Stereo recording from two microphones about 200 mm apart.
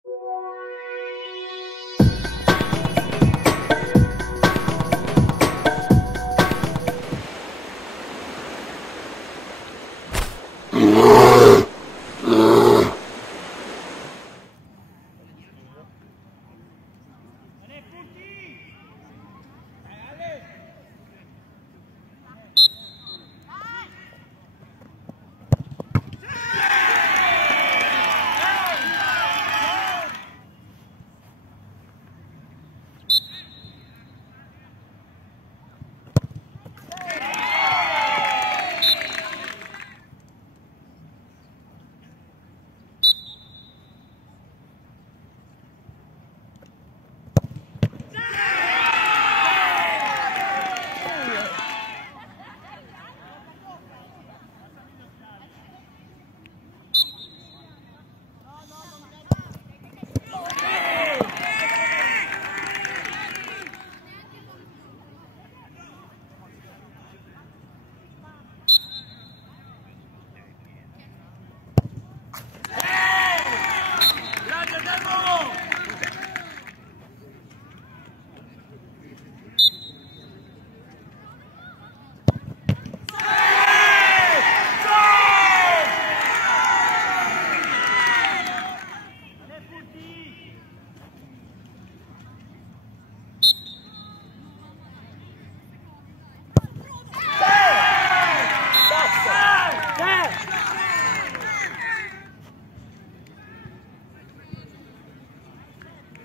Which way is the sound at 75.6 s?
55° left (ahead or behind).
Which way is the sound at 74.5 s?
15° right (ahead or behind).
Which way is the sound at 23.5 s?
30° right (ahead or behind).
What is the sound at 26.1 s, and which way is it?
Neigh, 40° left (ahead or behind).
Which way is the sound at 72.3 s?
15° right (ahead or behind).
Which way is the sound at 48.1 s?
40° left (ahead or behind).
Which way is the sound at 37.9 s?
5° left (ahead or behind).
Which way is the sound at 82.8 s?
30° left (ahead or behind).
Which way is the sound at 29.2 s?
35° right (ahead or behind).